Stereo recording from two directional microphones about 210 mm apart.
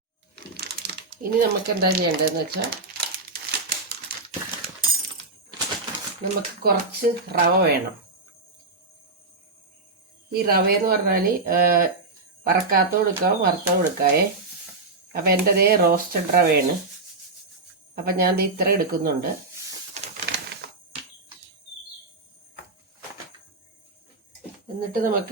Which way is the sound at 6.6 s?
45° right (ahead or behind).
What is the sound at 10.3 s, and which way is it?
Speech, 45° right (ahead or behind).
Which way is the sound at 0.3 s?
50° right (ahead or behind).